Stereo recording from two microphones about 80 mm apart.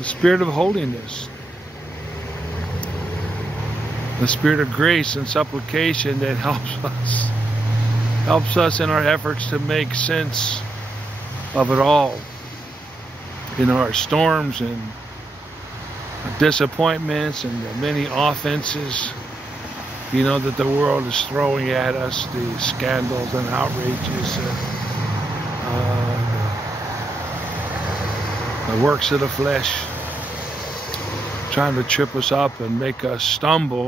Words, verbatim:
The spirit of holiness, the spirit of grace and supplication that helps us, helps us in our efforts to make sense of it all, in our storms and disappointments and the many offenses, you know, that the world is throwing at us, the scandals and outrages, uh, uh, the works of the flesh, trying to trip us up and make us stumble.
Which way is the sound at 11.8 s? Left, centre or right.
Centre.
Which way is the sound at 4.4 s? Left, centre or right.
Centre.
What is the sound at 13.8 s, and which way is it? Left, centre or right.
Speech, centre.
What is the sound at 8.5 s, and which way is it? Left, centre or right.
Speech, centre.